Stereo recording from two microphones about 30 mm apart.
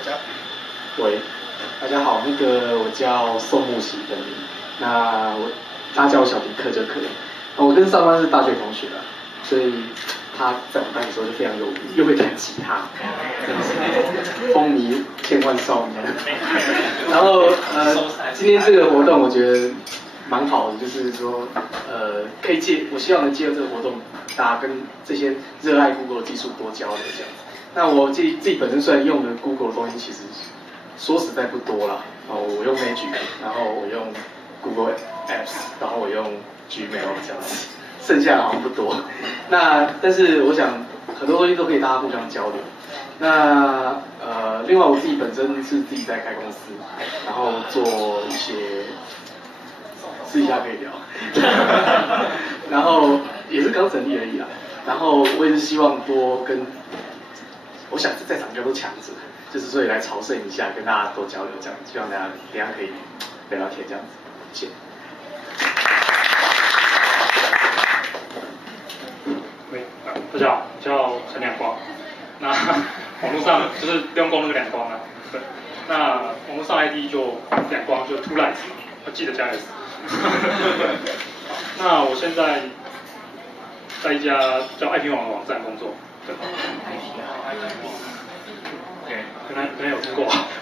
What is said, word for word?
喂，大家好，那个我叫宋木喜本名，那我大家叫我小迪克就可以。我跟上官是大学同学啊，所以他在我班的时候就非常有名，又会弹吉他，风靡千万少年。然后呃，今天这个活动我觉得蛮好的，就是说呃，可以借，我希望能借由这个活动，大家跟这些热爱 Google 的技术多交流这样子。那我自己自己本身虽然用的 Google 的东西其实说实在不多啦，哦，我用 Magic， 然后我用 Google Apps， 然后我用 Gmail 这样子，剩下的好像不多。那但是我想很多东西都可以大家互相交流。那呃，另外我自己本身是自己在开公司，然后做一些私底下可以聊，然后也是刚成立而已啦。然后我也是希望多跟，我想在场应该都强者。就是所以来朝圣一下，跟大家多交流，这样希望大家等一下可以聊聊天，这样子，谢谢。喂，啊，大家好，我叫陈亮光。那网络上就是用光那个两光啊，对。那网络上 I D 就两光，就 two lights， 要记得加 S。那我现在在一家叫爱拼网的网站工作，对。可能可能有听过。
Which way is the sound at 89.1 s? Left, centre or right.
Centre.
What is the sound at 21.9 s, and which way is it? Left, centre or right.
Speech, centre.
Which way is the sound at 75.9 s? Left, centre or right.
Centre.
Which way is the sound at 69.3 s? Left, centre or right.
Left.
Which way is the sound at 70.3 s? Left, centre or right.
Centre.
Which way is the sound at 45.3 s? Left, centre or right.
Centre.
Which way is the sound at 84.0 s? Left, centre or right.
Centre.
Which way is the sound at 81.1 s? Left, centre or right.
Centre.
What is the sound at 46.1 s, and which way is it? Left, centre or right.
A man's voice, centre.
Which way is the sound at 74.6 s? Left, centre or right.
Centre.